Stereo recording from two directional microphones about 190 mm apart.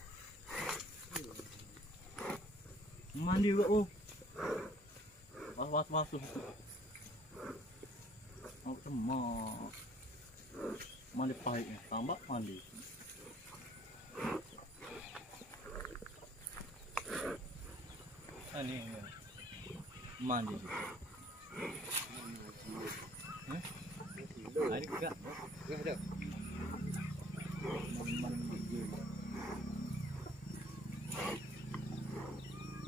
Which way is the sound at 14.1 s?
Centre (ahead or behind).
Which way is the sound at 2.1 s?
5° left (ahead or behind).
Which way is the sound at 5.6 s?
40° left (ahead or behind).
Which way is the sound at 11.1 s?
45° left (ahead or behind).